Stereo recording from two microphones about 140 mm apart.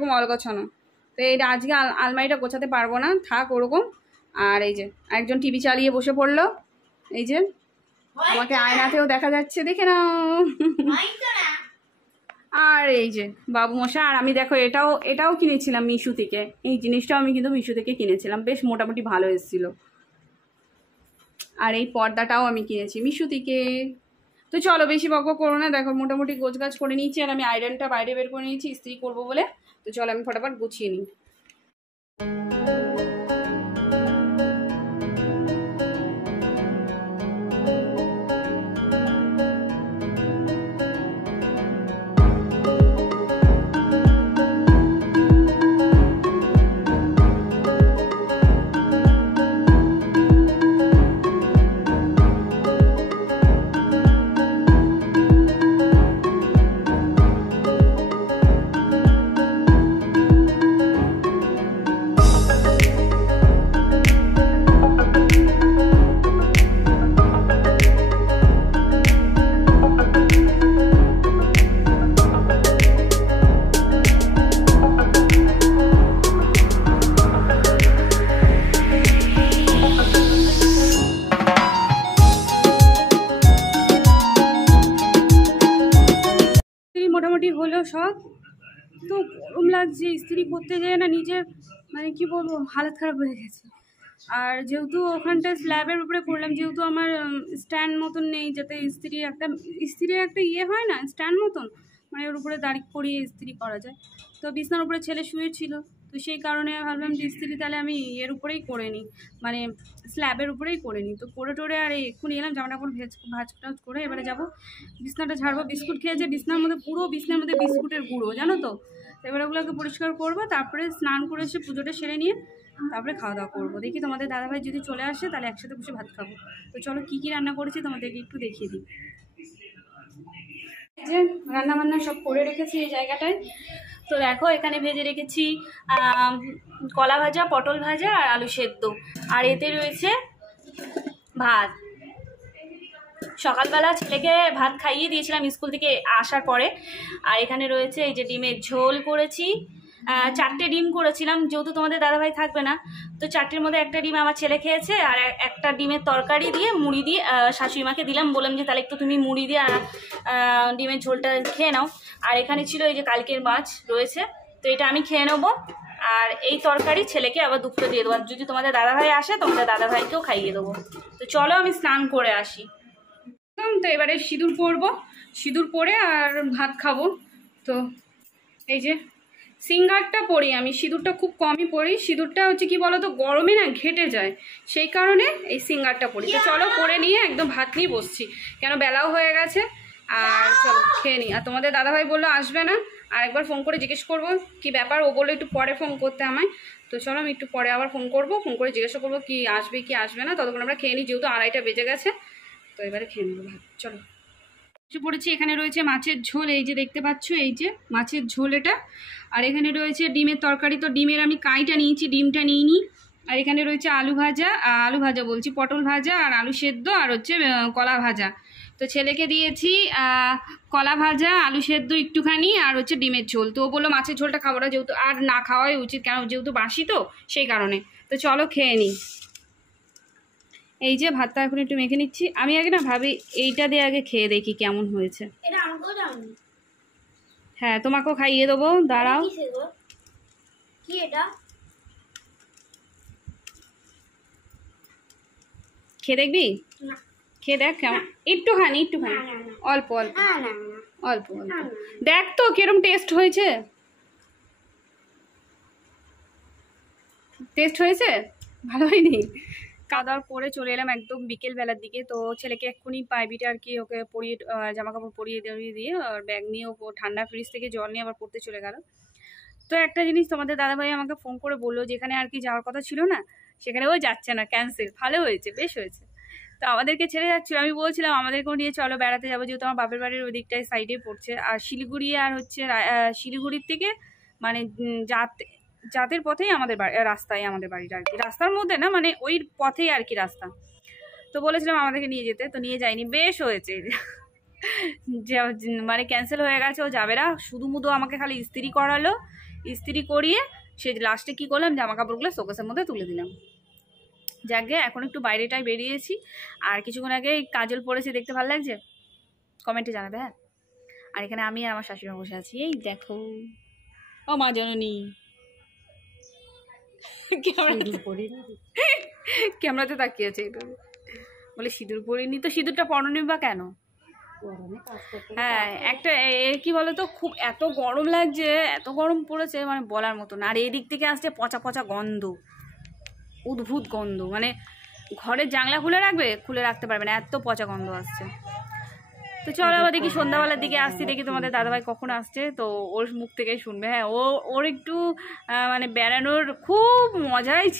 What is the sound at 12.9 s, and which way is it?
A woman's voice, centre (ahead or behind).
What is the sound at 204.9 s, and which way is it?
Speech, 5° left (ahead or behind).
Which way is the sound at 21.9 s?
5° left (ahead or behind).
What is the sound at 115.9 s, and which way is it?
A woman's voice, 10° left (ahead or behind).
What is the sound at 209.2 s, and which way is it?
A woman's voice, centre (ahead or behind).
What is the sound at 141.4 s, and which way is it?
A woman's voice, centre (ahead or behind).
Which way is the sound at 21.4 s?
10° right (ahead or behind).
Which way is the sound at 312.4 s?
45° left (ahead or behind).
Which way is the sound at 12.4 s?
20° right (ahead or behind).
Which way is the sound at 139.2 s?
Centre (ahead or behind).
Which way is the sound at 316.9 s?
50° left (ahead or behind).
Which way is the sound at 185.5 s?
10° left (ahead or behind).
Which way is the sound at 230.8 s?
Centre (ahead or behind).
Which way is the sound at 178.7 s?
15° left (ahead or behind).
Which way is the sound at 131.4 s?
5° right (ahead or behind).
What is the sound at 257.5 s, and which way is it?
A woman's voice, 10° right (ahead or behind).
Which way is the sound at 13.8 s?
15° right (ahead or behind).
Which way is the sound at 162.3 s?
5° right (ahead or behind).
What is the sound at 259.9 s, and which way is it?
A woman's voice, 5° left (ahead or behind).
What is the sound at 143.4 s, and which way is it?
A woman's voice, centre (ahead or behind).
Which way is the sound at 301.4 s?
10° left (ahead or behind).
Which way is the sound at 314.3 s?
45° left (ahead or behind).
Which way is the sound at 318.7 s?
5° left (ahead or behind).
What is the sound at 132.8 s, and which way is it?
A woman's voice, centre (ahead or behind).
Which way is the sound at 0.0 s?
5° right (ahead or behind).